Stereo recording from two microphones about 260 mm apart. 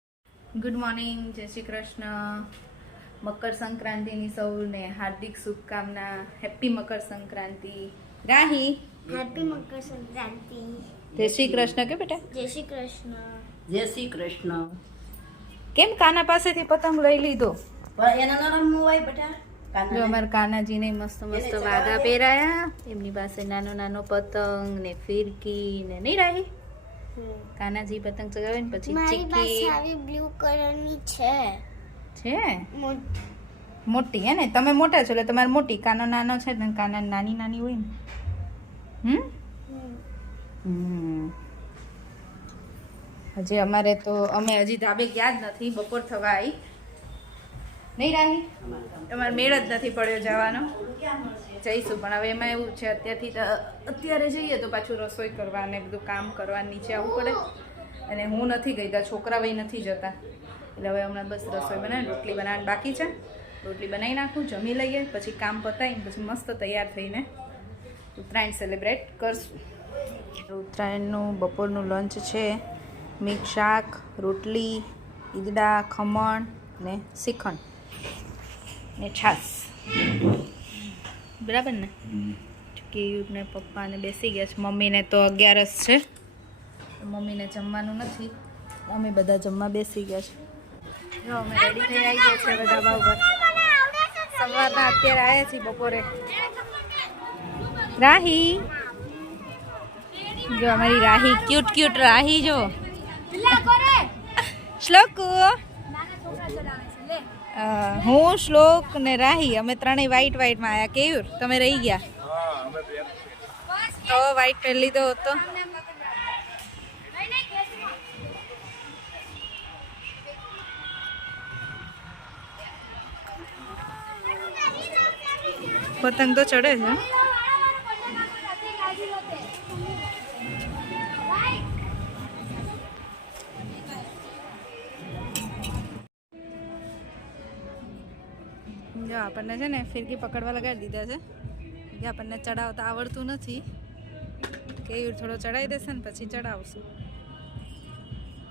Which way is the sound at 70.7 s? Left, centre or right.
Centre.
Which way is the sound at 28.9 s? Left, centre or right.
Left.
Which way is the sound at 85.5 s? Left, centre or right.
Left.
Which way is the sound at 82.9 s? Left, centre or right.
Centre.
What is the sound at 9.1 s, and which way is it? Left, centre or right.
A woman's voice, centre.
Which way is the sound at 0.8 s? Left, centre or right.
Centre.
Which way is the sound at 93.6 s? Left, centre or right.
Centre.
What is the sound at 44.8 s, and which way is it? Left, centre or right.
A woman's voice, centre.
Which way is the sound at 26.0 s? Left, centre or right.
Centre.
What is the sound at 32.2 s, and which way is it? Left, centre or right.
A woman's voice, centre.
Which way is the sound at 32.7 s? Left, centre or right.
Left.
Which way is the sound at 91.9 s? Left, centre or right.
Centre.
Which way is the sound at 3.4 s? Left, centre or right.
Centre.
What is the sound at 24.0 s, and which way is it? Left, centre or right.
A woman's voice, centre.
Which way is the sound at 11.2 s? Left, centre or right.
Centre.